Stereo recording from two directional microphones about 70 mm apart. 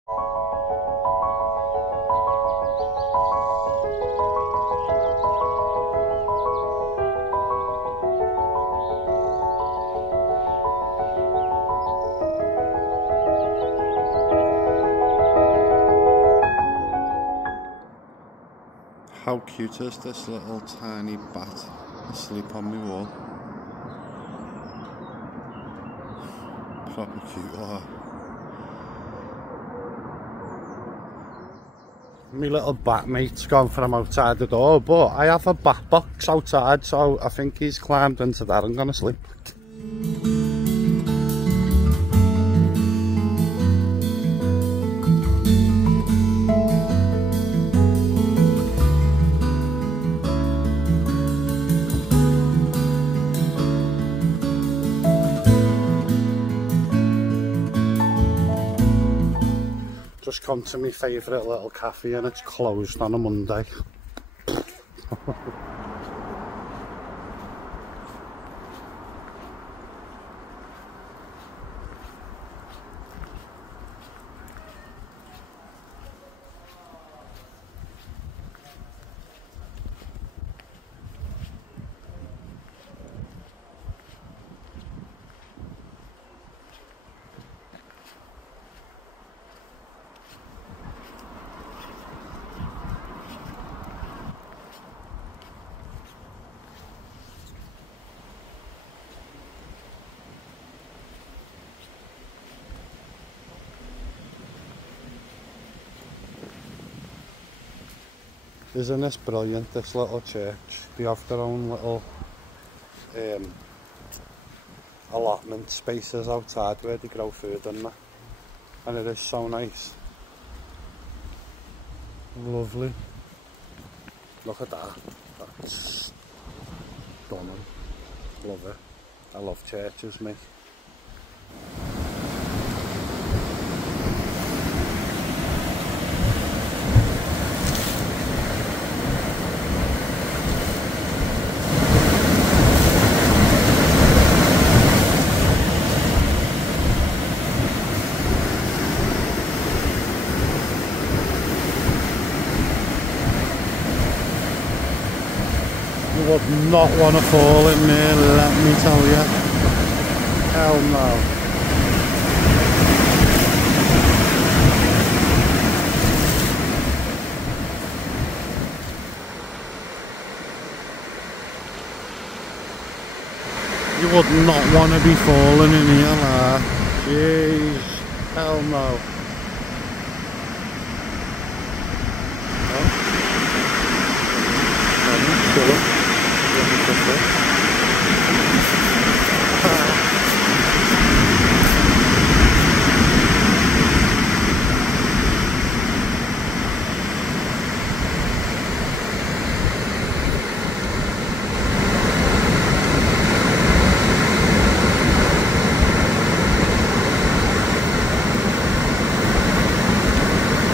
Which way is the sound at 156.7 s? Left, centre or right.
Right.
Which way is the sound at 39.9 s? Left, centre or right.
Centre.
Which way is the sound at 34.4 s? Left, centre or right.
Right.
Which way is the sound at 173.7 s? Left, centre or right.
Centre.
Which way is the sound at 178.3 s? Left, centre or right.
Centre.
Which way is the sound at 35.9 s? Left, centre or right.
Right.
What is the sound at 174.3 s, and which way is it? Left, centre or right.
Speech, centre.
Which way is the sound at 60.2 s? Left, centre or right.
Right.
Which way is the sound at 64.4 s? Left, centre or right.
Right.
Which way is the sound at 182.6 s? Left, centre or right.
Centre.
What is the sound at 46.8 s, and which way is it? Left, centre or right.
Music, centre.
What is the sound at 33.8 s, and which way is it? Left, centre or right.
Speech, right.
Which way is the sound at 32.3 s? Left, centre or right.
Right.